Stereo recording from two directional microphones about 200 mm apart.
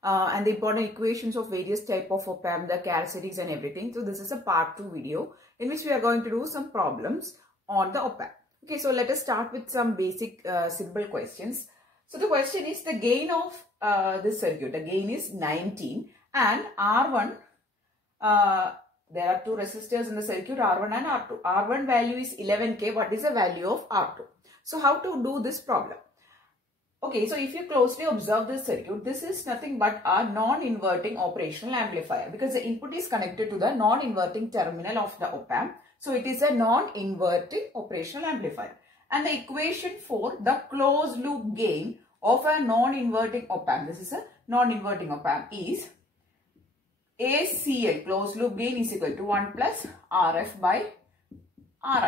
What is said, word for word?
uh, and the important equations of various type of op-amp, the characteristics and everything. So this is a part two video in which we are going to do some problems on the op-amp. Okay, so let us start with some basic uh, simple questions. So the question is the gain of uh, this circuit. The gain is nineteen and R one, uh, there are two resistors in the circuit, R one and R two. R one value is eleven K. What is the value of R two? So how to do this problem? Okay, so if you closely observe this circuit, this is nothing but a non-inverting operational amplifier because the input is connected to the non-inverting terminal of the op-amp. So it is a non-inverting operational amplifier. And the equation for the closed loop gain of a non-inverting op-amp, this is a non-inverting op-amp, is A C L, closed loop gain, is equal to one plus R F by R I.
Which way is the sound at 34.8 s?
10° right (ahead or behind).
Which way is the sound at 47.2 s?
10° right (ahead or behind).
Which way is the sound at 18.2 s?
10° right (ahead or behind).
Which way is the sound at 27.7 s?
15° right (ahead or behind).